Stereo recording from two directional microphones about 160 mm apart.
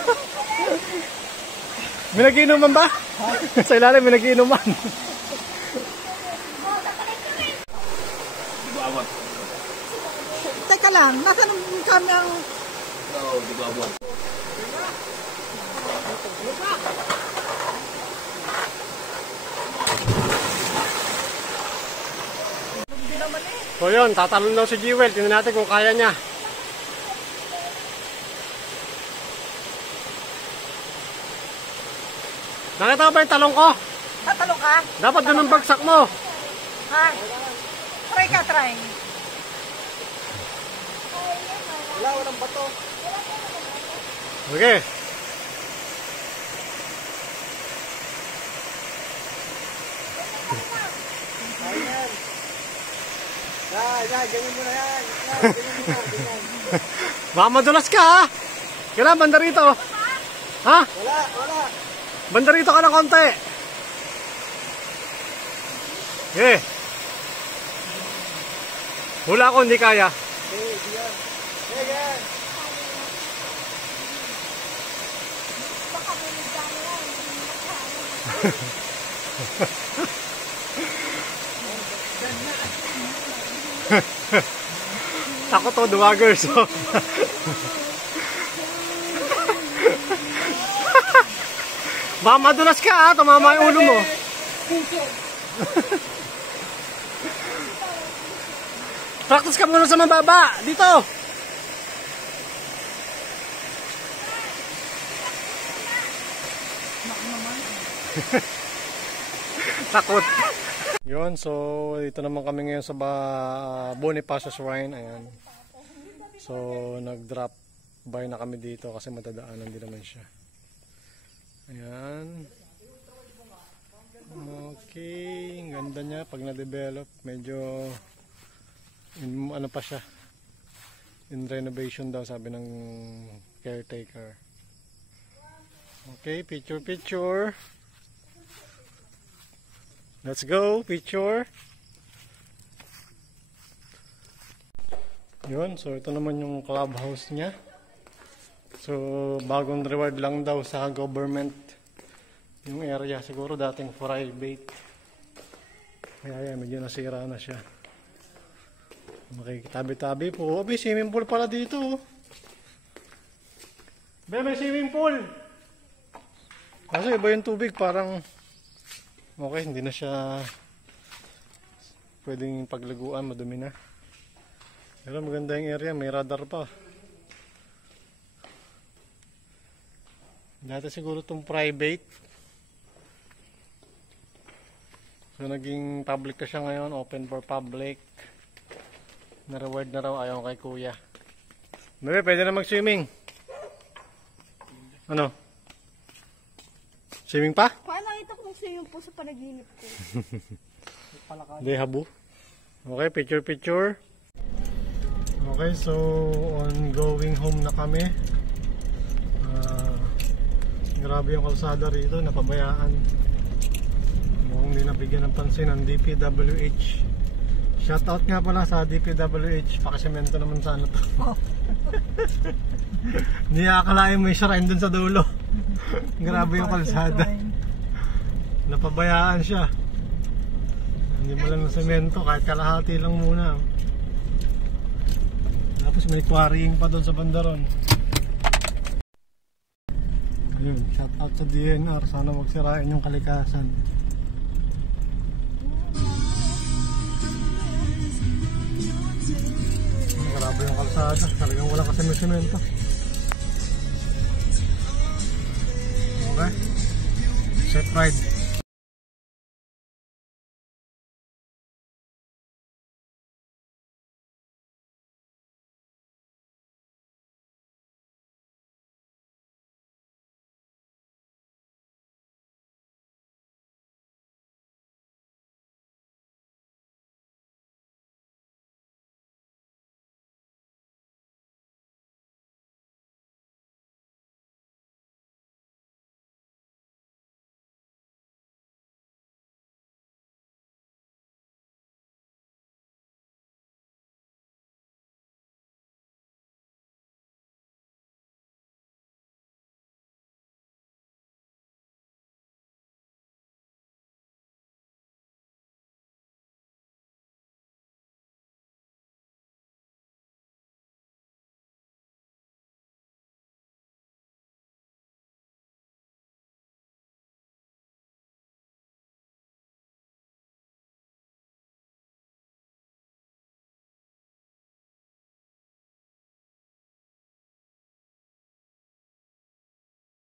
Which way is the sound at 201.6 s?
35° left (ahead or behind).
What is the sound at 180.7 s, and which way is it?
A man's voice, centre (ahead or behind).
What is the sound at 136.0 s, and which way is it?
Speech, centre (ahead or behind).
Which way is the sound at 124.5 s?
Centre (ahead or behind).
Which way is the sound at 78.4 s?
5° left (ahead or behind).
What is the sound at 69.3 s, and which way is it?
A man's voice, centre (ahead or behind).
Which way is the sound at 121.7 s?
Centre (ahead or behind).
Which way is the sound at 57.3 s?
Centre (ahead or behind).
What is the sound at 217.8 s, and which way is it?
Speech, 5° left (ahead or behind).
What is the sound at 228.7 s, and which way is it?
Speech, 5° left (ahead or behind).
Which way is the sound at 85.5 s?
5° left (ahead or behind).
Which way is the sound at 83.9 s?
5° left (ahead or behind).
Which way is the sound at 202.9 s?
15° left (ahead or behind).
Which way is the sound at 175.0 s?
5° left (ahead or behind).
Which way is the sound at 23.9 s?
Centre (ahead or behind).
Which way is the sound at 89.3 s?
Centre (ahead or behind).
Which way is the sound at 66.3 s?
Centre (ahead or behind).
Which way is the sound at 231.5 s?
5° left (ahead or behind).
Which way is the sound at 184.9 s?
5° left (ahead or behind).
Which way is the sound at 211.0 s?
10° left (ahead or behind).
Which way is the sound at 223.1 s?
5° left (ahead or behind).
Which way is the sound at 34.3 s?
25° left (ahead or behind).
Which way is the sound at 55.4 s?
Centre (ahead or behind).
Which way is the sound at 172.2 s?
5° left (ahead or behind).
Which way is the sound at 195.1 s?
5° left (ahead or behind).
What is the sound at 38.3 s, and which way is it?
Speech, 30° left (ahead or behind).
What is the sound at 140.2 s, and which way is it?
Speech, 5° left (ahead or behind).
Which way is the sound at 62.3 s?
15° left (ahead or behind).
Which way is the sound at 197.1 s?
15° left (ahead or behind).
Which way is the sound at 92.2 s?
5° left (ahead or behind).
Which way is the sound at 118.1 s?
Centre (ahead or behind).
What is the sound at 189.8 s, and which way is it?
A man's voice, 5° left (ahead or behind).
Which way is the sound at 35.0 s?
10° left (ahead or behind).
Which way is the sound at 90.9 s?
Centre (ahead or behind).